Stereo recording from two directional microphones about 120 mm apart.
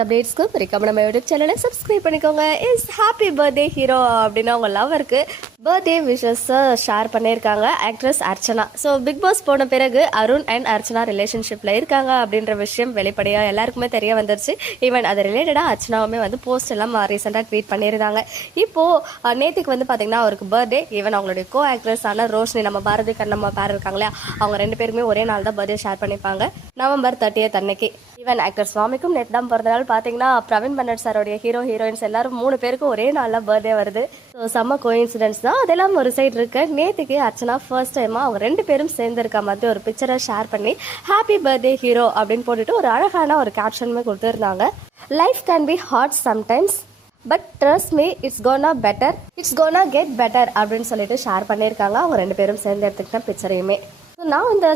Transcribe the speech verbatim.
அப்டேட்ஸ்க்கு மறக்காம நம்ம யூடியூப் சேனலை சப்ஸ்கிரைப் பண்ணிக்கோங்க. இஸ் ஹாப்பி பர்த்டே ஹீரோ அப்படின்னு அவங்க லவருக்கு பர்த்டே விஷஸை ஷேர் பண்ணியிருக்காங்க actress Archana. So big pass போன பிறகு அருண் அண்ட் அர்ச்சனா ரிலேஷன்ஷிப்பில் இருக்காங்க அப்படின்ற விஷயம் வெளிப்படையாக எல்லாருக்குமே தெரிய வந்துருச்சு. ஈவன் அது ரிலேட்டடாக அர்ச்சனாவுமே வந்து போஸ்ட் எல்லாம் ரீசெண்டாக ட்வீட் பண்ணியிருந்தாங்க. இப்போது நேற்றுக்கு வந்து பார்த்திங்கன்னா அவருக்கு பர்த்டே. ஈவன் அவங்களுடைய கோ ஆக்ட்ரஸான ரோஷினி, நம்ம பாரதி கண்ணம்மா பேர் இருக்காங்களே, அவங்க ரெண்டு பேருமே ஒரே நாள் தான் பர்த்டே ஷேர் பண்ணிப்பாங்க, நவம்பர் தேர்ட்டியத் அன்னைக்கு. ஈவன் ஆக்டர் சுவாமிக்கும் நேற்று தான் பிறந்த நாள். பார்த்தீங்கன்னா பிரவீன் பன்னட் சாரோடைய ஹீரோ ஹீரோயின்ஸ் எல்லாரும் மூணு பேருக்கும் ஒரே நாளில் பர்த்டே வருது. ஸோ செம்ம கோயின்சிடென்ஸ் தான். அதெல்லாம் ஒரு சைடு இருக்கு. நேற்றுக்கு அர்ச்சனா ஃபர்ஸ்ட் டைமாக அவங்க ரெண்டு பேரும் சேர்ந்துருக்க மாதிரி ஒரு பிக்சரை ஷேர் பண்ணி ஹாப்பி பர்த்டே ஹீரோ அப்படின்னு போட்டுட்டு ஒரு அழகான ஒரு கேப்ஷனுமே கொடுத்துருந்தாங்க. Life can be heart sometimes but trust me it's gonna better it's gonna get better அப்படின்னு சொல்லிட்டு ஷேர் பண்ணியிருக்காங்க அவங்க ரெண்டு பேரும் சேர்ந்து எடுத்துக்கிட்ட பிக்சரையுமே. ஸோ நான் இந்த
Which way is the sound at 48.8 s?
20° right (ahead or behind).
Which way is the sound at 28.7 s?
5° right (ahead or behind).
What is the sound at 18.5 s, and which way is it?
A woman's voice, 20° right (ahead or behind).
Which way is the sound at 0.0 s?
45° right (ahead or behind).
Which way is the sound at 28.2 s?
20° right (ahead or behind).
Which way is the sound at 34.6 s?
10° right (ahead or behind).